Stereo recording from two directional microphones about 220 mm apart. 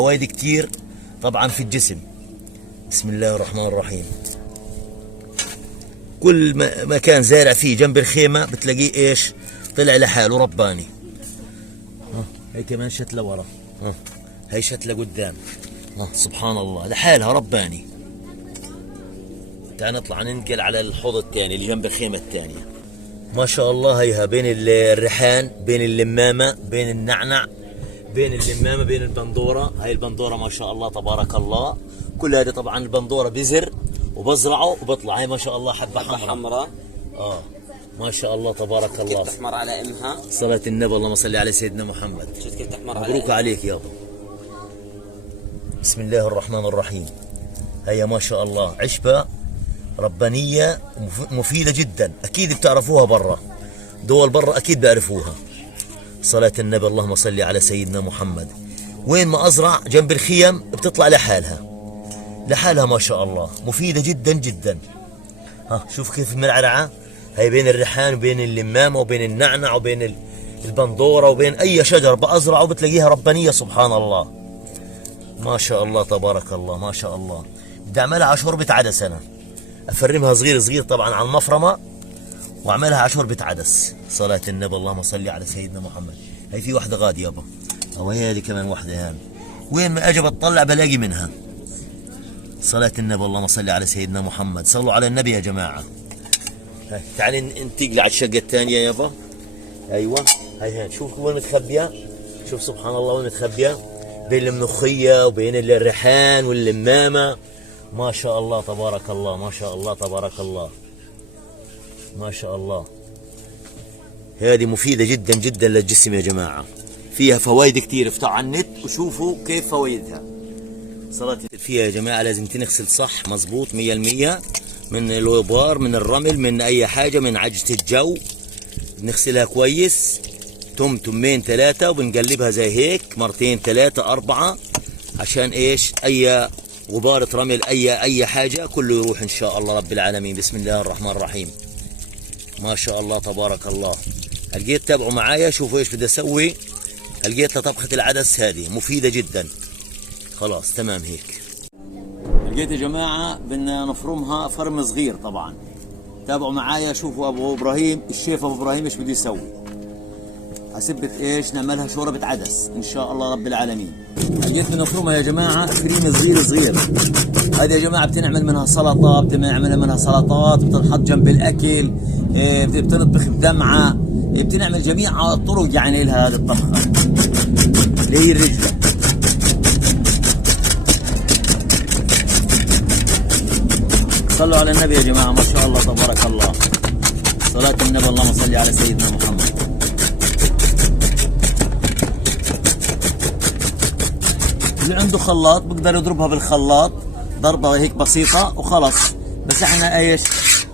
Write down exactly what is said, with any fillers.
فوائد كتير طبعا في الجسم. بسم الله الرحمن الرحيم. كل مكان زارع فيه جنب الخيمة بتلاقيه ايش؟ طلع لحاله رباني. ها هي كمان شتلة ورا، ها هي شتلة قدام، ها سبحان الله لحالها رباني. تعال نطلع ننقل على الحوض الثاني اللي جنب الخيمة الثانية. ما شاء الله هيها بين الريحان، بين اللمامة، بين النعنع، بين اللمامة، بين البندورة. هاي البندورة ما شاء الله تبارك الله. كل هذه طبعا البندورة بزر وبزرعه وبطلع. هاي ما شاء الله حبة حمراء. اه ما شاء الله تبارك الله. كيف تحمر على امها. صلاة النبي اللهم صل على سيدنا محمد. شفت كيف تحمر على مبروك عليك يابا. بسم الله الرحمن الرحيم. هي ما شاء الله عشبة ربانية مفيدة جدا. اكيد بتعرفوها برا، دول برا اكيد بيعرفوها. صلاة النبي اللهم صل على سيدنا محمد. وين ما ازرع جنب الخيم بتطلع لحالها لحالها ما شاء الله، مفيدة جدا جدا. ها شوف كيف مرعرعة. هي بين الريحان وبين اللمامة وبين النعنع وبين البندورة وبين اي شجر بأزرعه بتلاقيها ربانية سبحان الله. ما شاء الله تبارك الله ما شاء الله. بدي اعملها على شوربة عدس، انا افرمها صغير صغير طبعا على المفرمة واعملها على شوربة عدس. صلاة النبي اللهم صل على سيدنا محمد. هي في واحدة غادي يابا، او هي هذه كمان واحدة هان. وين ما اجي بتطلع بلاقي منها. صلاة النبي اللهم صل على سيدنا محمد. صلوا على النبي يا جماعة. هاي تعالي انتقل على الشقة الثانية يابا. ايوه هاي هان شوف وين متخبية. شوف سبحان الله وين متخبية، بين المنوخية وبين الريحان واللمامة. ما شاء الله تبارك الله ما شاء الله تبارك الله ما شاء الله. هذه مفيدة جدا جدا للجسم يا جماعة، فيها فوائد كثير. افتحوا على النت وشوفوا كيف فوائدها. صلاة فيها يا جماعة لازم تنغسل صح مظبوط مية المية من الغبار، من الرمل، من أي حاجة، من عجزة الجو. نغسلها كويس تم تمين ثلاثة وبنقلبها زي هيك مرتين ثلاثة أربعة عشان إيش؟ أي غبارة رمل أي أي حاجة كله يروح إن شاء الله رب العالمين. بسم الله الرحمن الرحيم. ما شاء الله تبارك الله. لقيت تابعوا معايا شوفوا إيش بدي أسوي. لقيت لطبخة العدس هذه مفيدة جدا. خلاص تمام هيك. لقيت يا جماعة بدنا نفرمها فرم صغير طبعا. تابعوا معايا شوفوا أبو إبراهيم الشيف أبو إبراهيم إيش بده يسوي. حسبت إيش نعملها شوربة عدس إن شاء الله رب العالمين. لقيت بدنا نفرمها يا جماعة فريم صغير صغير. هذه يا جماعة بتنعمل منها سلطة، بتنعمل منها سلطات، بتنحط جنب الأكل، بتنطبخ بدمعة، بتنعمل جميع الطرق يعني لها هذه الطبخة اللي هي الرجلة. صلوا على النبي يا جماعة ما شاء الله تبارك الله. صلاة النبي اللهم صل على سيدنا محمد. اللي عنده خلاط بقدر يضربها بالخلاط ضربة هيك بسيطة وخلص. بس احنا ايش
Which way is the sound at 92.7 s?
55° right (ahead or behind).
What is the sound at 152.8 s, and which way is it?
Speech, 20° right (ahead or behind).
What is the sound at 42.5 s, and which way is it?
A man's voice, 25° right (ahead or behind).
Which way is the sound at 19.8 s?
45° right (ahead or behind).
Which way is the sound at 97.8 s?
30° right (ahead or behind).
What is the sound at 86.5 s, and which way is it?
A man's voice, 50° right (ahead or behind).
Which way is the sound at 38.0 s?
35° right (ahead or behind).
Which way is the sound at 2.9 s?
50° right (ahead or behind).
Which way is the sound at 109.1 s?
20° right (ahead or behind).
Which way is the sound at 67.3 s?
50° right (ahead or behind).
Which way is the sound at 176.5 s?
10° left (ahead or behind).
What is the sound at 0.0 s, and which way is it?
A man's voice, 50° right (ahead or behind).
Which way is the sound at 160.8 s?
15° right (ahead or behind).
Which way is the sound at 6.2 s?
50° right (ahead or behind).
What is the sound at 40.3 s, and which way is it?
Speech, 45° right (ahead or behind).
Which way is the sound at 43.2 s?
40° right (ahead or behind).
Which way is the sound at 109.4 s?
35° right (ahead or behind).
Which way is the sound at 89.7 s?
50° right (ahead or behind).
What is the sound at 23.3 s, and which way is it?
Speech, 50° right (ahead or behind).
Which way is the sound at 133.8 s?
50° right (ahead or behind).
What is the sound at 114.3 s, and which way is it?
A man's voice, 55° right (ahead or behind).